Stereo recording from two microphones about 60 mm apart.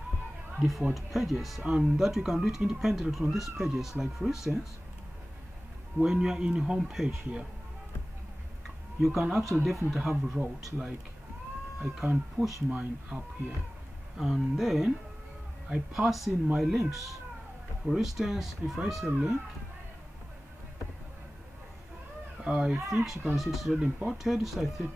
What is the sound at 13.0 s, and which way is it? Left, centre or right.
Speech, right.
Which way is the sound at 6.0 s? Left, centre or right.
Centre.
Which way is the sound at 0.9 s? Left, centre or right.
Centre.